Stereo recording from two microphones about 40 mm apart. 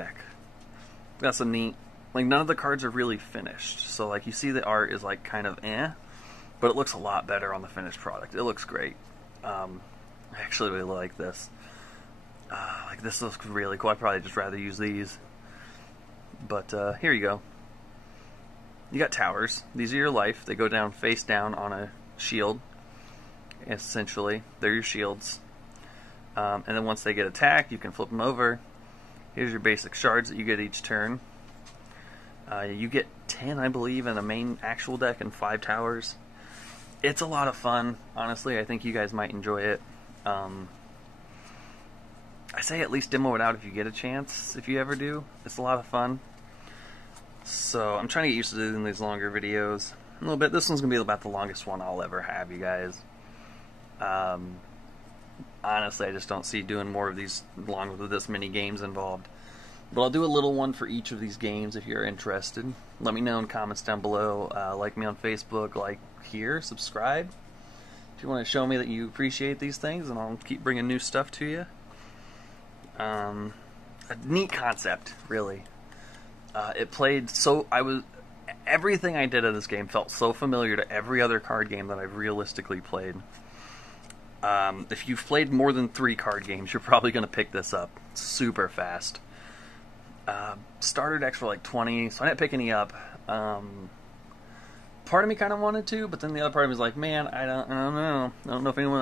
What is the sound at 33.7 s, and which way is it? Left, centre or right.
Speech, right.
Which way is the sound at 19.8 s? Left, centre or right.
Right.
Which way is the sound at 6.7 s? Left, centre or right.
Right.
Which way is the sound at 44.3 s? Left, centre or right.
Right.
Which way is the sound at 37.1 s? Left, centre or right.
Right.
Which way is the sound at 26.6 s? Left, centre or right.
Right.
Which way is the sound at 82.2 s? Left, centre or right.
Right.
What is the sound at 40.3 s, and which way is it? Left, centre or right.
Speech, right.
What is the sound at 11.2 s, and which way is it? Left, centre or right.
Speech, right.